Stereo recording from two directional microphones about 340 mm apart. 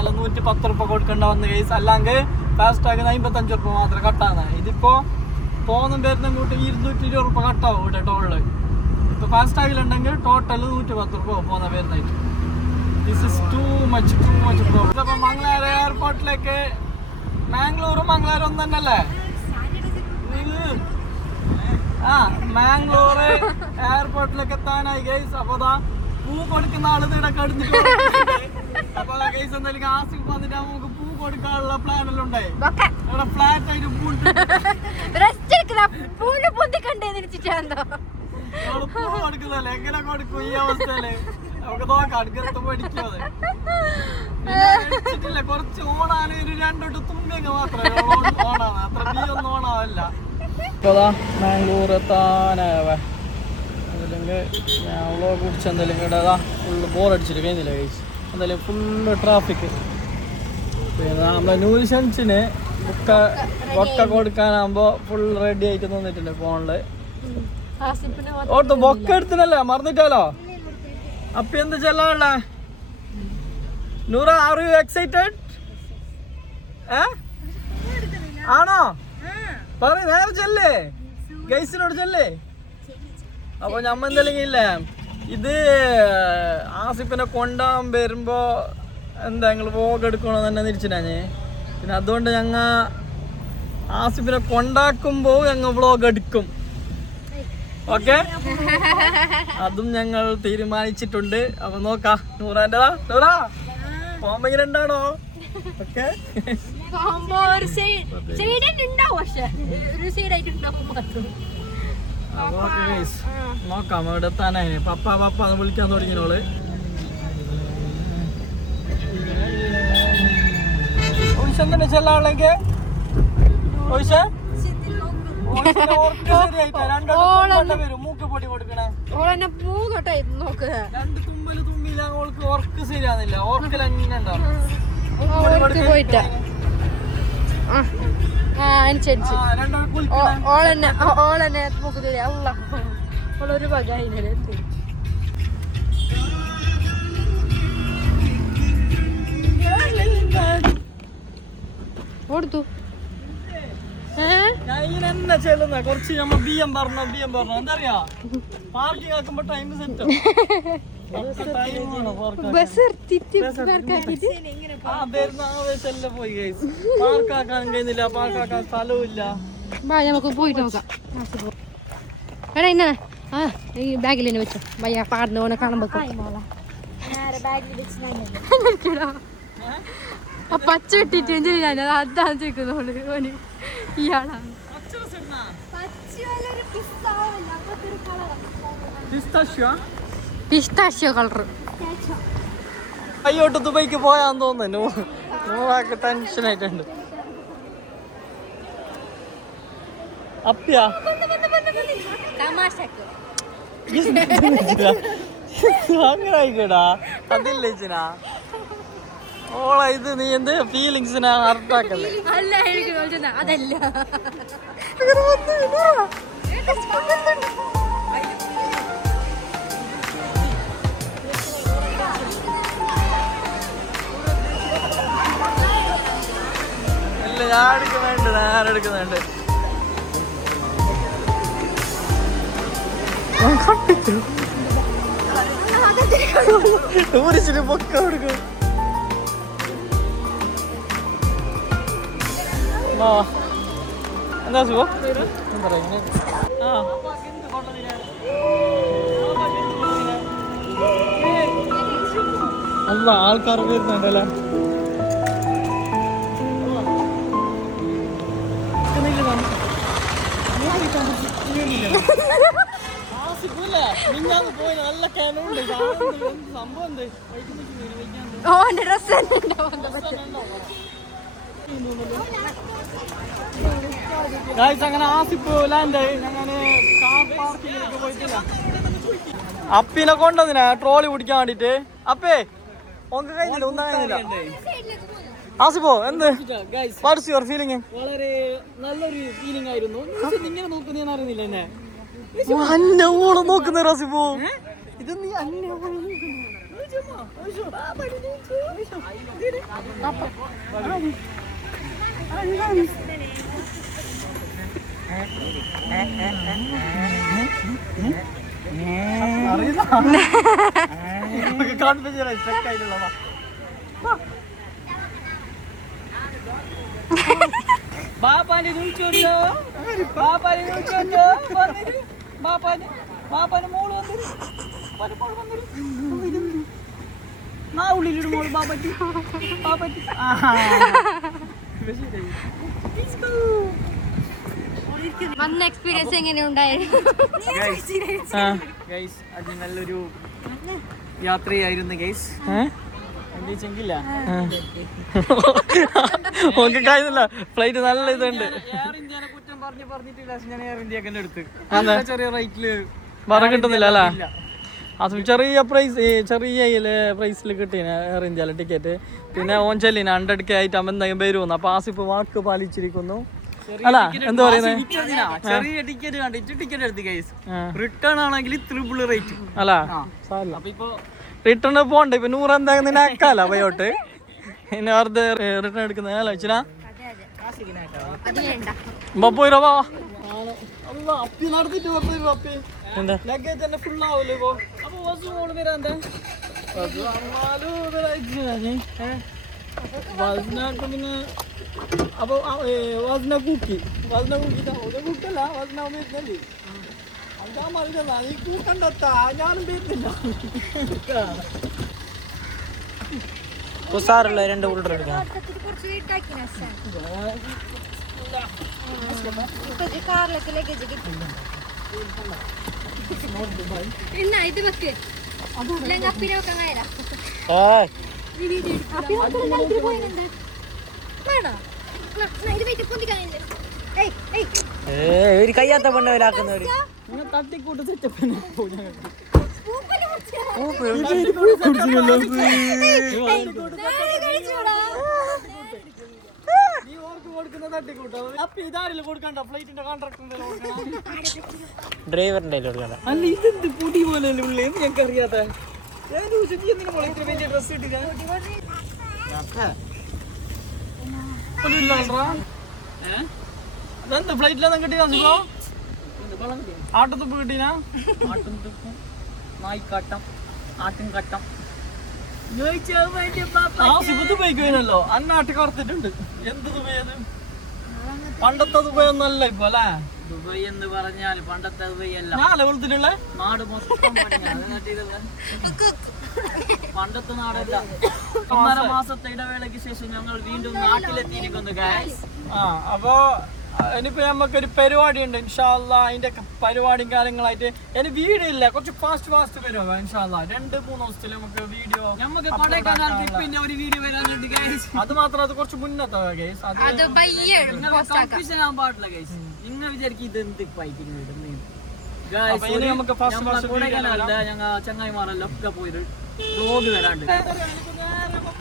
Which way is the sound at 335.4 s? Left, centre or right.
Centre.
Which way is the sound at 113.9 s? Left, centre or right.
Centre.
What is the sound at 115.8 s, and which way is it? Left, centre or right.
Speech, centre.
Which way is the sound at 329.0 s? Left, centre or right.
Centre.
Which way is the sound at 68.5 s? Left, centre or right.
Centre.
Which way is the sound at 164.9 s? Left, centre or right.
Centre.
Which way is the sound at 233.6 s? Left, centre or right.
Centre.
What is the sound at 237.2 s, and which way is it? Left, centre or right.
Speech, centre.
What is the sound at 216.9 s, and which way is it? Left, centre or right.
Music, centre.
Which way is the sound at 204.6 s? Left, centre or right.
Centre.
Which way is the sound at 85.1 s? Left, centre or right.
Centre.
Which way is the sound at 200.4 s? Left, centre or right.
Right.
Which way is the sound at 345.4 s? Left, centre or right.
Centre.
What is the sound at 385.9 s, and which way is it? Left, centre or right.
Vehicle, right.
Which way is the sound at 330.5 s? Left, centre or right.
Right.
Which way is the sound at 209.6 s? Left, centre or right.
Centre.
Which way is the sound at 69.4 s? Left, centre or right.
Centre.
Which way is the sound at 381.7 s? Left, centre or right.
Right.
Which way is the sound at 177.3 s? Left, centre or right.
Centre.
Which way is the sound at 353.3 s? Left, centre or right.
Centre.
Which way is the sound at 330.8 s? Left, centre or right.
Centre.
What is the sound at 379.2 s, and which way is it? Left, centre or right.
Speech, centre.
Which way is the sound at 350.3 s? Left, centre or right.
Centre.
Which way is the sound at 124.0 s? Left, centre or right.
Centre.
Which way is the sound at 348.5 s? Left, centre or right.
Centre.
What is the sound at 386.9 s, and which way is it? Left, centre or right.
Speech, right.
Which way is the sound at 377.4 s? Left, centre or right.
Right.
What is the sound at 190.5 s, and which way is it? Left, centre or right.
Speech, centre.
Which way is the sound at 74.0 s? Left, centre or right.
Centre.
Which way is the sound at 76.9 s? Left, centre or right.
Centre.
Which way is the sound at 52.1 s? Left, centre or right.
Centre.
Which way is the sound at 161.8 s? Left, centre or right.
Centre.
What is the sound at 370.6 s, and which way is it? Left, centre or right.
Speech, centre.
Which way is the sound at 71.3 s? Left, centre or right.
Centre.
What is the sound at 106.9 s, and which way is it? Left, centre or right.
A woman's voice, centre.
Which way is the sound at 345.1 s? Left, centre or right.
Centre.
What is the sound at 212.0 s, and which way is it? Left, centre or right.
A woman's voice, right.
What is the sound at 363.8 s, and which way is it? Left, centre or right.
Speech, centre.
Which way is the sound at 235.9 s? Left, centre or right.
Right.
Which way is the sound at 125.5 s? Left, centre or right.
Right.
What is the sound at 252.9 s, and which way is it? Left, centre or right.
Speech, centre.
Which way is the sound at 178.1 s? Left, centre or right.
Centre.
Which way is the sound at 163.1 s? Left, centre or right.
Centre.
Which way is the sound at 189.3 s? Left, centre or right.
Right.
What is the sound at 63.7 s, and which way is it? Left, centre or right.
Speech, centre.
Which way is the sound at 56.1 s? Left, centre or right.
Centre.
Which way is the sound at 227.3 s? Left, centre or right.
Centre.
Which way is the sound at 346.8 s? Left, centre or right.
Centre.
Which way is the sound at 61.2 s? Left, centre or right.
Centre.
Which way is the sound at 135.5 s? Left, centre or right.
Right.